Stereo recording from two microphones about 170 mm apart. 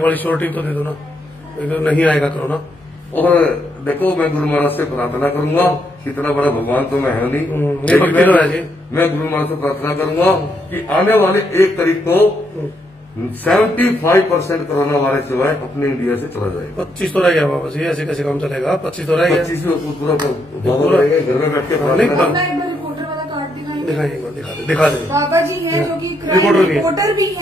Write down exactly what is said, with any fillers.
वाली श्योरिटी तो दे दो ना, नहीं आएगा करो ना। और देखो मैं गुरु महाराज से प्रार्थना करूंगा, इतना बड़ा भगवान तो मैं है नहीं, मैं, मैं गुरु महाराज से प्रार्थना करूंगा कि आने वाले एक तारीख को पचहत्तर परसेंट कोरोना वायरस जो है अपने इंडिया से चला जाएगा। पच्चीस तो रह गया बाबा जी, ऐसे कैसे काम चलेगा? पच्चीस तो रह गया, पच्चीस पूरा घर में बैठ के दिखा दे दिखा दे बाबा जी है जो कि रिपोर्टर भी है।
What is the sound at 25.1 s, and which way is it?
A woman's voice, 15° right (ahead or behind).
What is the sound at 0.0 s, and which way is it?
A man's voice, 10° left (ahead or behind).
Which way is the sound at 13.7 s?
15° left (ahead or behind).